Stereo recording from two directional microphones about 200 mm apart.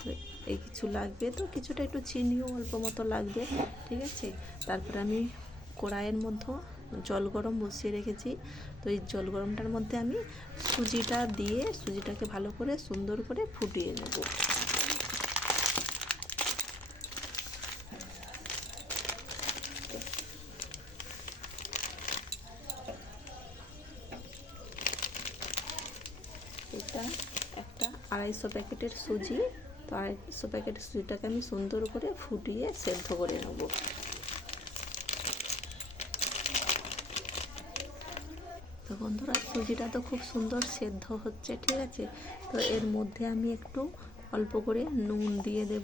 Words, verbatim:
এই কিছু লাগবে, তো কিছুটা একটু চিনিও অল্প মতো লাগবে, ঠিক আছে। তারপরে আমি কড়াইয়ের মধ্যে জল গরম বসিয়ে রেখেছি, তো এই জল গরমটার মধ্যে আমি সুজিটা দিয়ে সুজিটাকে ভালো করে সুন্দর করে ফুটিয়ে নেব। এটা একটা আড়াইশো প্যাকেটের সুজি, তো আড়াইশো প্যাকেটের সুজিটাকে আমি সুন্দর করে ফুটিয়ে সেদ্ধ করে নেব। তো বন্ধুরা সুজিটা তো খুব সুন্দর সেদ্ধ হচ্ছে, ঠিক আছে। তো এর মধ্যে আমি একটু অল্প করে নুন দিয়ে দেব।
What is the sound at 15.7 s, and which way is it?
Crumpling, 5° left (ahead or behind).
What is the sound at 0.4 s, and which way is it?
Speech, 5° left (ahead or behind).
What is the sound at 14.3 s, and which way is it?
Speech, 5° left (ahead or behind).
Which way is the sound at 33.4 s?
35° left (ahead or behind).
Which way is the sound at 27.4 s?
30° left (ahead or behind).